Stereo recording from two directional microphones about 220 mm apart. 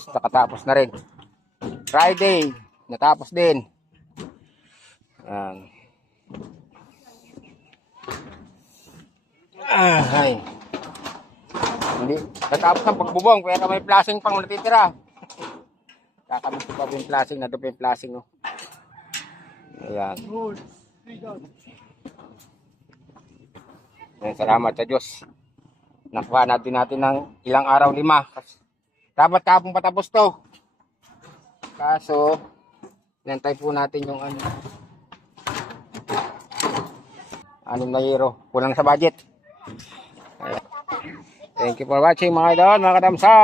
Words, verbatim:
Nakatapos na rin. Friday, natapos din. Ayan. Ah, ay. Hindi, natapos ang pagbubong, pero may flashing pang natitira. Kakamit ko pa yung flashing, na doon yung flashing, no. Ayan. Ayan, salamat sa Diyos. Nakuha natin natin ng ilang araw, lima. Dapat kapong patapos to. Kaso, nantay po natin yung ano. Anim na euro. Kulang sa budget. Ayan. Thank you for watching mga idol, mga kadamsa.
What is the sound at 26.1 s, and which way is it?
A man's voice, 5° left (ahead or behind).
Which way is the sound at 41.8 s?
Centre (ahead or behind).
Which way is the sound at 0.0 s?
10° left (ahead or behind).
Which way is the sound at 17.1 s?
15° left (ahead or behind).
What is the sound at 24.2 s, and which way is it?
A man's voice, centre (ahead or behind).